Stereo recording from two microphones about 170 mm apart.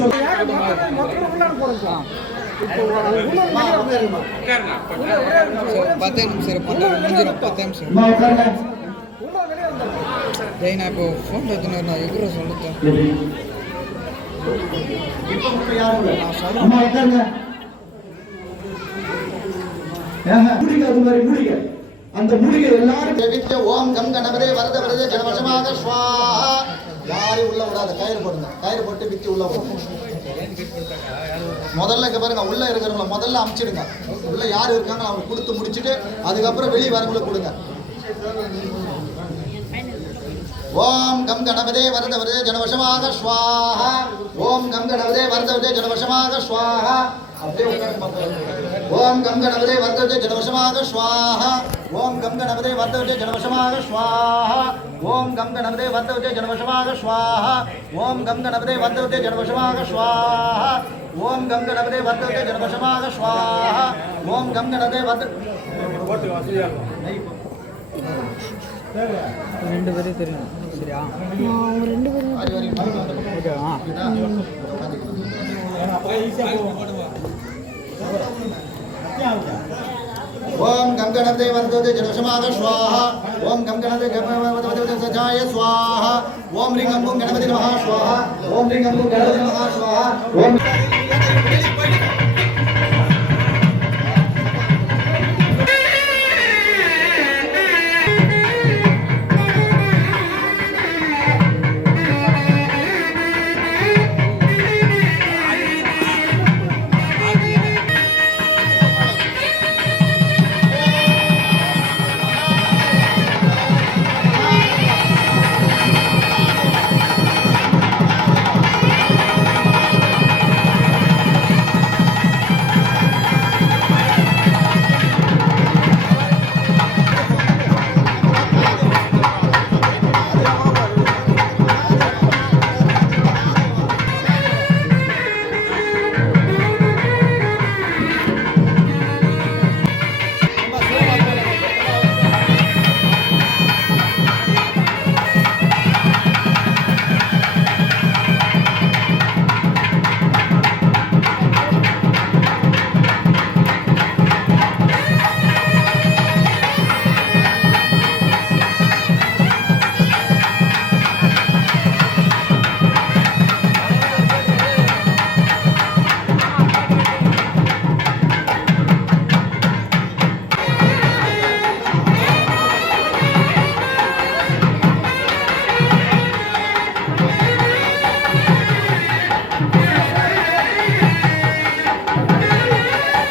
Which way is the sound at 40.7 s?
25° right (ahead or behind).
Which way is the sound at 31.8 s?
25° right (ahead or behind).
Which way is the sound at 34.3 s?
30° right (ahead or behind).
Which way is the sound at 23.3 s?
15° right (ahead or behind).